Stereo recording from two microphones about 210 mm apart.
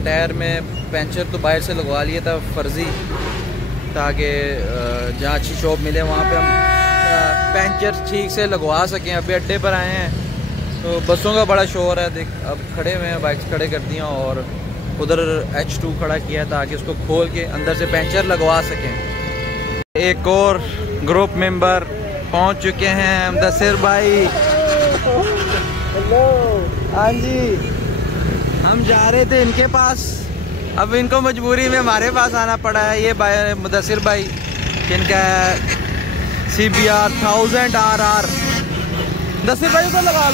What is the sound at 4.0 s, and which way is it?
Speech, centre (ahead or behind).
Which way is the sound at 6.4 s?
50° right (ahead or behind).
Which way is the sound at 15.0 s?
Centre (ahead or behind).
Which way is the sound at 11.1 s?
5° right (ahead or behind).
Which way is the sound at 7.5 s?
Centre (ahead or behind).